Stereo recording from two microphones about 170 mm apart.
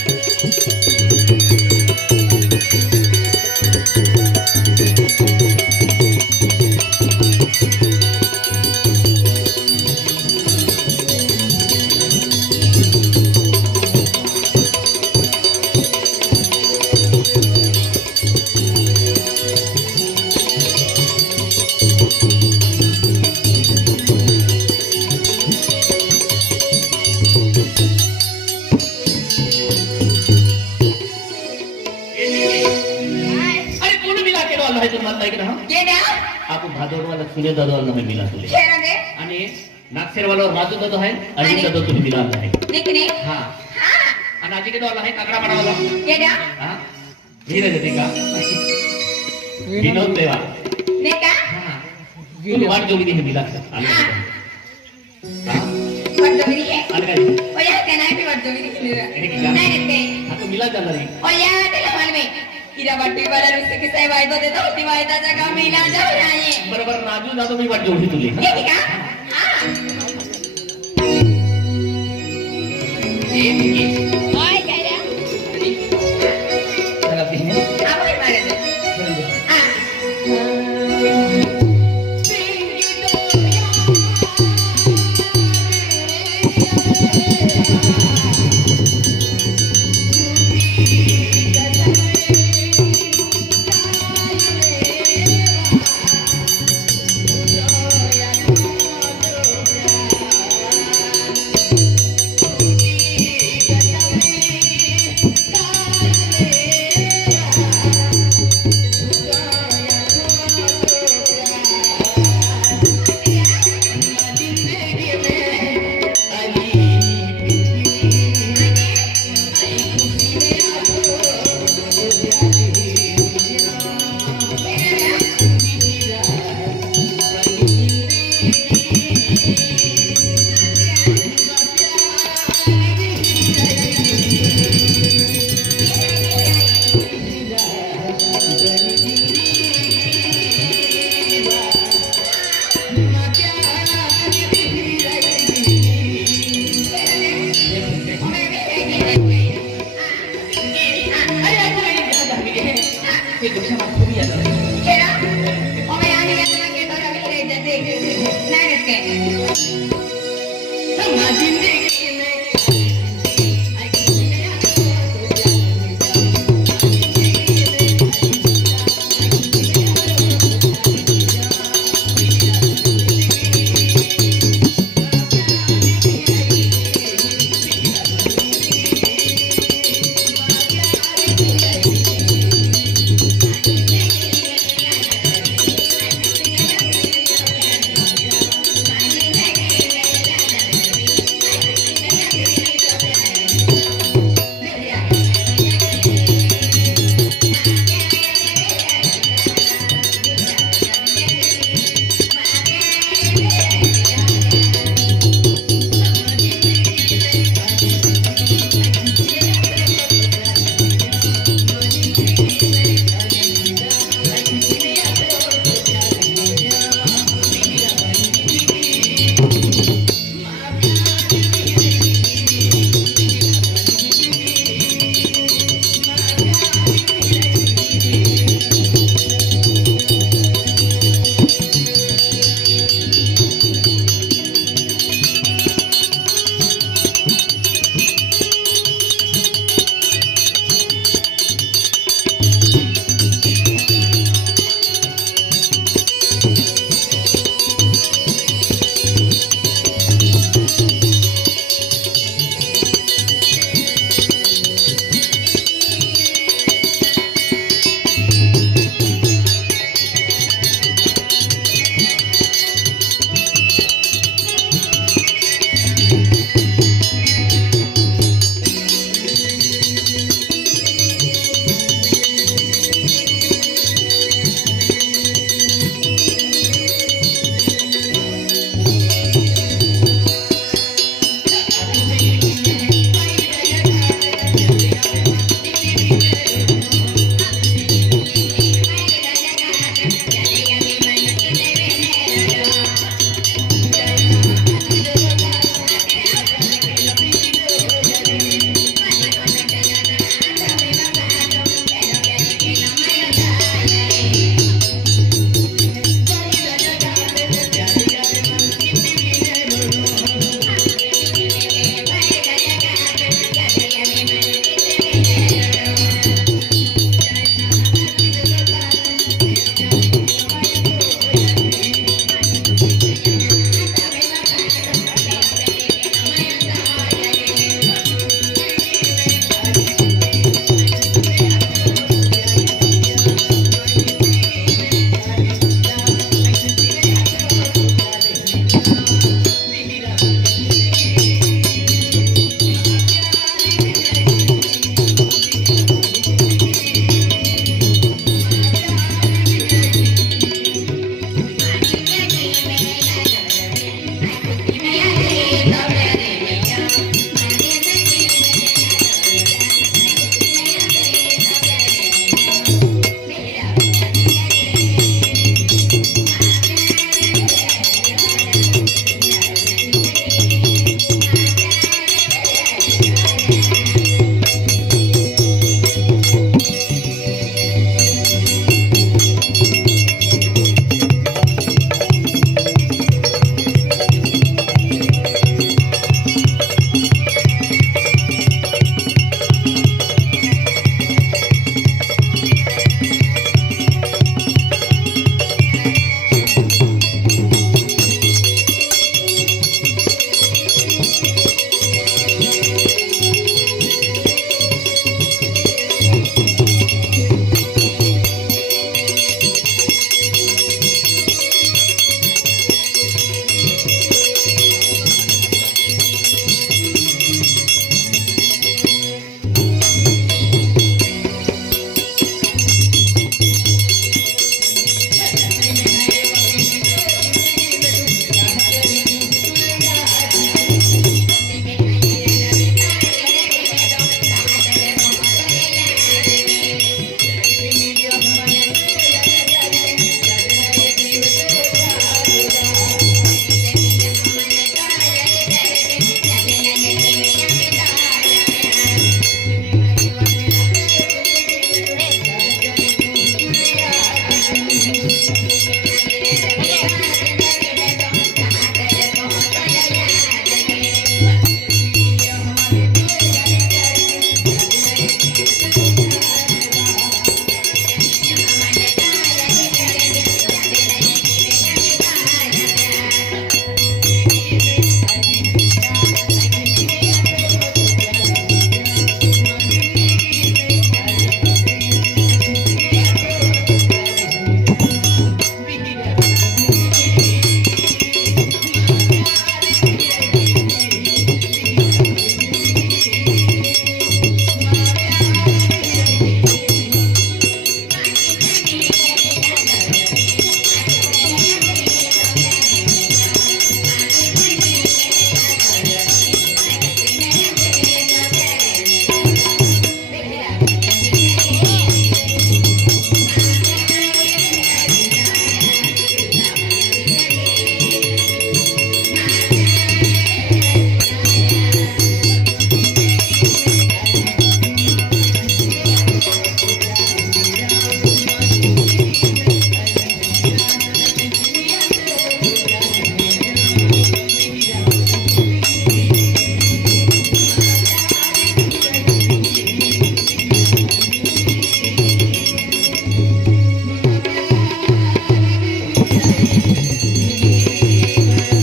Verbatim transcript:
सुने दादा वाला में मिला तुले आणि नागसेर वाला और राजू दादा है आणि दादा तुले मिला है लेकिन हां हां आणि आजी के वाला है काकड़ा बड़ा वाला ये क्या हां ये रे देखा विनोद देवा ने का हां ये वाट जोगी है मिला हां वाट जोगी है अलग है ओ यार कहना है वाट जोगी है नहीं नहीं हां तो मिला चल रही ओ यार तेरे माल में हीरा वाटी वाला रुसे के सही वायदा देता होती वायदा जगह मिला जा रहा है बराबर राजू दादा भी वाट जोड़ी तुली ये क्या हां ये ये ओए कह रहा चला भी है अब ही मारे दे हां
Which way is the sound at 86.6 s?
70° left (ahead or behind).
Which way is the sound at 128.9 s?
75° left (ahead or behind).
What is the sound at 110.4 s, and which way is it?
Music, 65° left (ahead or behind).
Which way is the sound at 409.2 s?
70° left (ahead or behind).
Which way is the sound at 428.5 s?
75° left (ahead or behind).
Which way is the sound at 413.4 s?
70° left (ahead or behind).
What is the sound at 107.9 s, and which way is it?
Music, 70° left (ahead or behind).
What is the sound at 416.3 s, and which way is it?
Music, 70° left (ahead or behind).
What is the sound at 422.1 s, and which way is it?
Music, 70° left (ahead or behind).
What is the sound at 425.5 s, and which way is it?
Music, 75° left (ahead or behind).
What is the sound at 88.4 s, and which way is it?
Music, 70° left (ahead or behind).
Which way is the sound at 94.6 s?
70° left (ahead or behind).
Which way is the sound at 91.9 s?
70° left (ahead or behind).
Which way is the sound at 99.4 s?
75° left (ahead or behind).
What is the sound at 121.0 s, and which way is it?
Music, 70° left (ahead or behind).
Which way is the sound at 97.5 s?
75° left (ahead or behind).